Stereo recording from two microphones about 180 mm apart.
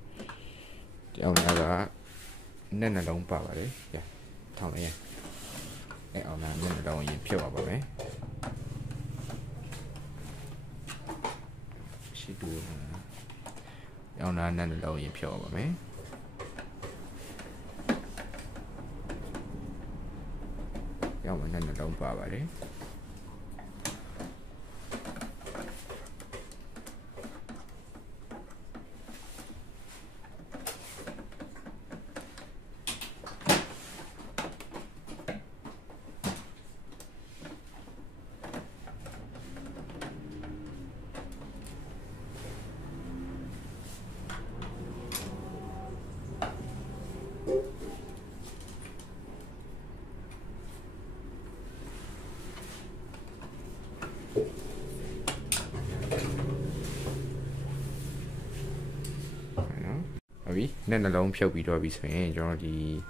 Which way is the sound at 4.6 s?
25° right (ahead or behind).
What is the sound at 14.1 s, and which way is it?
Speech, 5° right (ahead or behind).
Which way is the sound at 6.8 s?
10° right (ahead or behind).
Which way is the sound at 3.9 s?
25° right (ahead or behind).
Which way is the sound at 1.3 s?
10° left (ahead or behind).